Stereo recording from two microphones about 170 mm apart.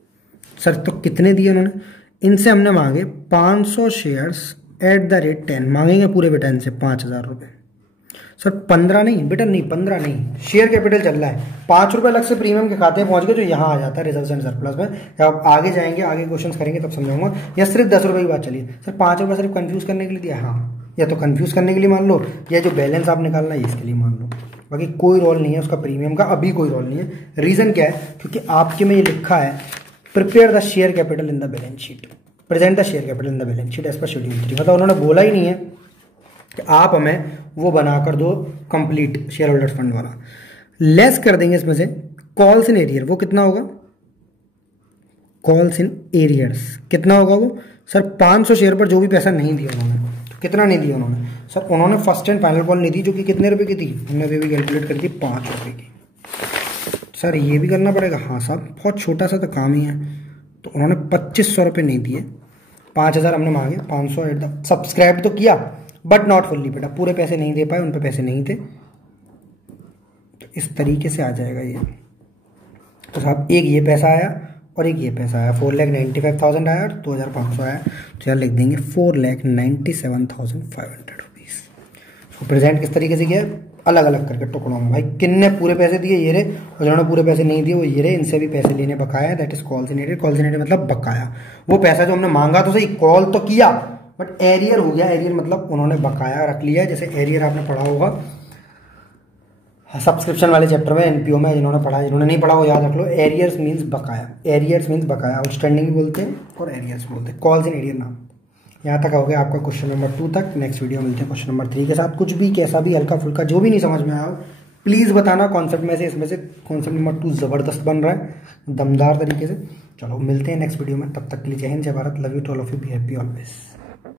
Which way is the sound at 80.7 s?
70° left (ahead or behind).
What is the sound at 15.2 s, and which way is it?
Speech, 65° left (ahead or behind).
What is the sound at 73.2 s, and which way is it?
Speech, 65° left (ahead or behind).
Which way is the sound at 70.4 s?
65° left (ahead or behind).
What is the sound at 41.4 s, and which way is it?
Speech, 90° left.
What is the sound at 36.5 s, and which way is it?
Speech, 70° left (ahead or behind).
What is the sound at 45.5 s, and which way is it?
A man's voice, 90° left.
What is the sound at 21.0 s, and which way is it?
Speech, 55° left (ahead or behind).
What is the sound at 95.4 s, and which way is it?
A man's voice, 55° left (ahead or behind).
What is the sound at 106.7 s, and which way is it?
Speech, 85° left.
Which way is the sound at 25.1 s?
50° left (ahead or behind).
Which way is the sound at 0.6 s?
90° left.